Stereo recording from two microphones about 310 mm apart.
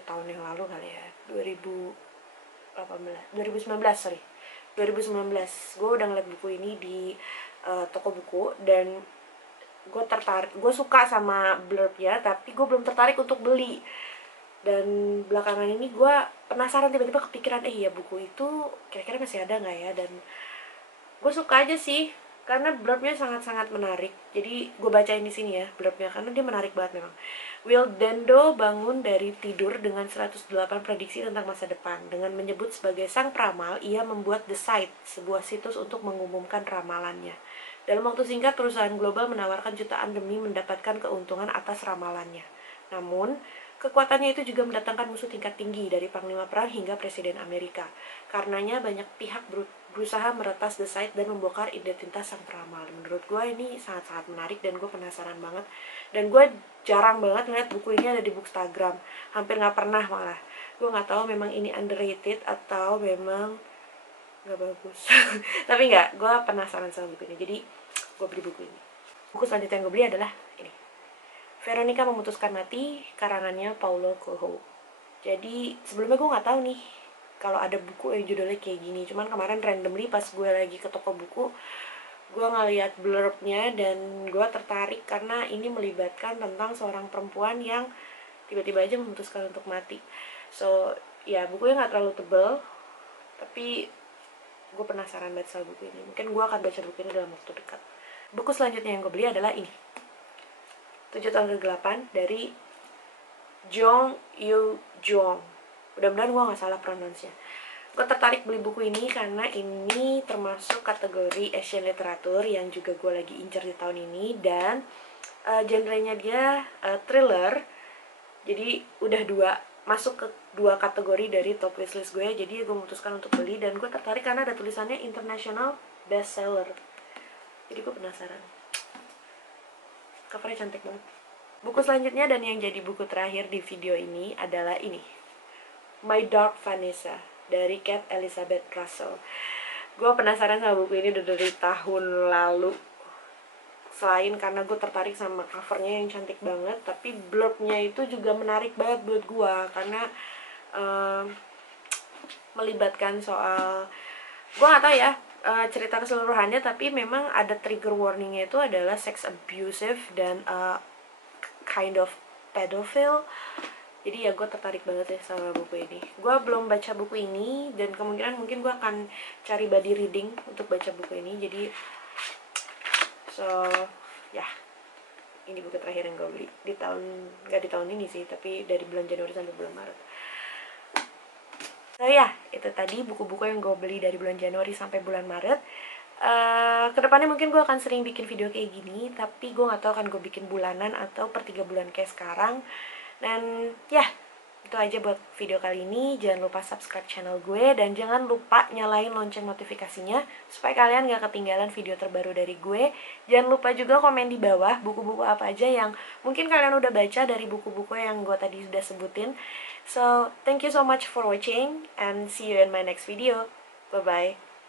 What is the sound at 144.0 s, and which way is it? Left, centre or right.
A woman's voice, centre.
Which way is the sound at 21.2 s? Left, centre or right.
Centre.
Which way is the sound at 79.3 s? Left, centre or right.
Centre.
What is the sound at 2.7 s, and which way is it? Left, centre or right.
Speech, left.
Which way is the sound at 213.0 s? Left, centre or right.
Centre.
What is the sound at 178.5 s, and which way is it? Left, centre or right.
Speech, centre.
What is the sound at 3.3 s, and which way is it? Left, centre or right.
Speech, centre.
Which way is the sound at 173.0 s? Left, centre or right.
Centre.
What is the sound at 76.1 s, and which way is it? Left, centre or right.
Speech, left.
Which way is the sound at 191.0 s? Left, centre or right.
Centre.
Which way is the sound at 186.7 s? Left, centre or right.
Centre.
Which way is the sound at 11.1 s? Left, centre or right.
Centre.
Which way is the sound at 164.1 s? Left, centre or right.
Centre.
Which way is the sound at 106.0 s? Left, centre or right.
Centre.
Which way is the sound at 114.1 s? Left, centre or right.
Left.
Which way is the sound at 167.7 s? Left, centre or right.
Centre.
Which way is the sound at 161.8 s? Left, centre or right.
Centre.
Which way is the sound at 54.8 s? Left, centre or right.
Centre.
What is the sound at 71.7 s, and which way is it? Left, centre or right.
Speech, centre.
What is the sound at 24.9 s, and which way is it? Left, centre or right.
Speech, centre.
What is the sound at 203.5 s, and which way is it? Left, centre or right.
A woman's voice, centre.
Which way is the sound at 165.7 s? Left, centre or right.
Left.